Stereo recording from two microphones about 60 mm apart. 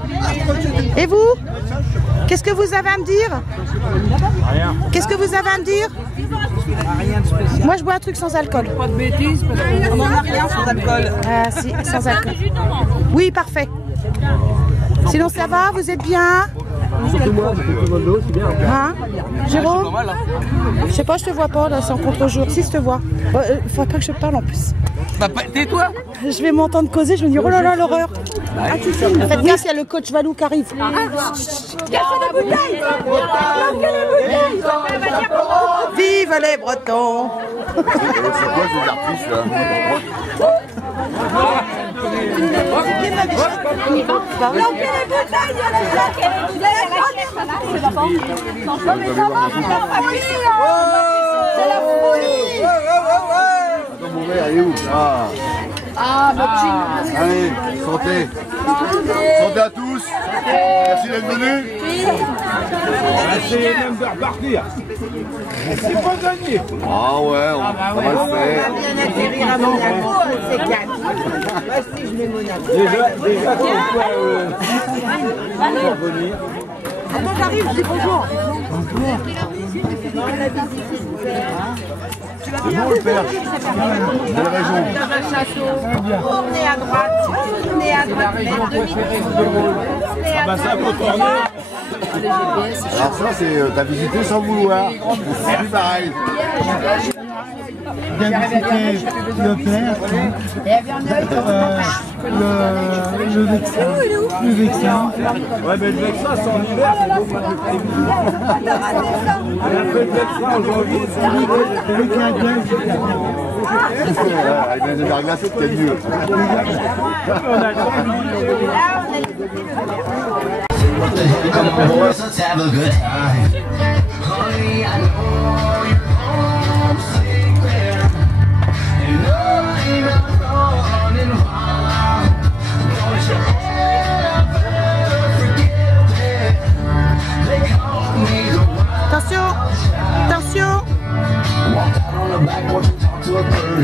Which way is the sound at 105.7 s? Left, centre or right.
Left.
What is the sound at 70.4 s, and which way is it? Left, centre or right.
Speech, left.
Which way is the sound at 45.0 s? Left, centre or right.
Centre.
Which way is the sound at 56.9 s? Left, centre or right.
Centre.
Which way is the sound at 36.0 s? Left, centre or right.
Centre.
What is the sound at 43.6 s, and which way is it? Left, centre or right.
Speech, left.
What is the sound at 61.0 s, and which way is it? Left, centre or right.
Speech, centre.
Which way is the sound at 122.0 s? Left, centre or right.
Centre.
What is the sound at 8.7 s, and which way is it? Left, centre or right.
Speech, right.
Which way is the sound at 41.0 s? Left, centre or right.
Centre.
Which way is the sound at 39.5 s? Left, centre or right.
Left.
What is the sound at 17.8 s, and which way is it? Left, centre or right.
Speech, right.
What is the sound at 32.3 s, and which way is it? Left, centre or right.
Speech, left.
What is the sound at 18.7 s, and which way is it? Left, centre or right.
Speech, centre.